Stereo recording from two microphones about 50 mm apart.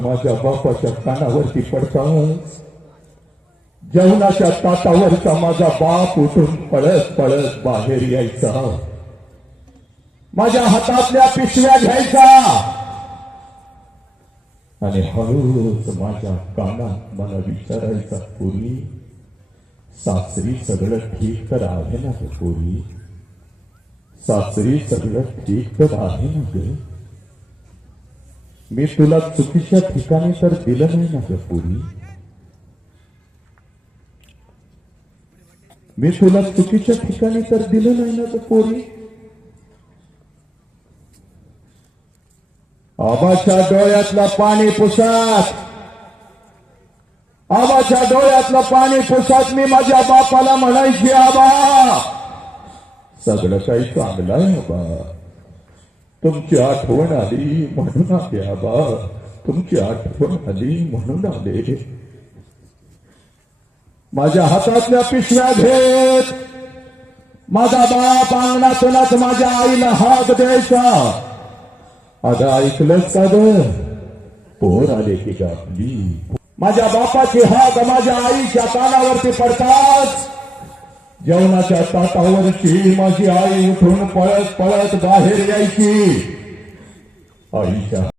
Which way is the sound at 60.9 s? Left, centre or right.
Centre.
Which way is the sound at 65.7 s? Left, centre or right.
Left.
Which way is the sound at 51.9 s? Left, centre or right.
Left.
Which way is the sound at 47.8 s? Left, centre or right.
Left.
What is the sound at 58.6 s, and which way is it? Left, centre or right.
A man's voice, centre.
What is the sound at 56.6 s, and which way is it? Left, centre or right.
Speech, left.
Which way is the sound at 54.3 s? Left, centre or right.
Left.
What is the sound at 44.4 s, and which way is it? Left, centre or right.
A man's voice, left.